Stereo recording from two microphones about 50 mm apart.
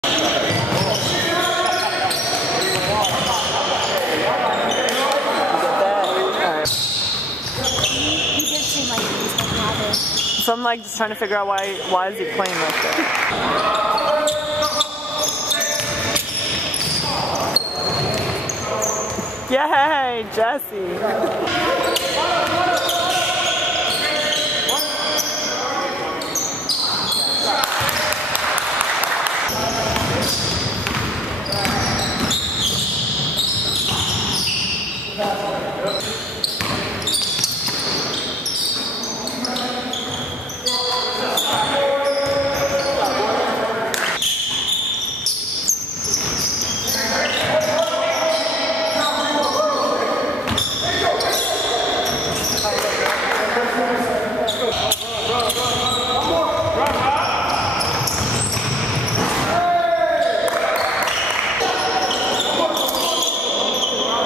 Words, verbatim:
So I'm like just trying to figure out why why is he playing like that? Yay, Jesse!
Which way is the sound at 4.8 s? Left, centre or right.
Centre.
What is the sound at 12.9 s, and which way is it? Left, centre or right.
Speech, centre.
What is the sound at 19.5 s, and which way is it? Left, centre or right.
A woman's voice, left.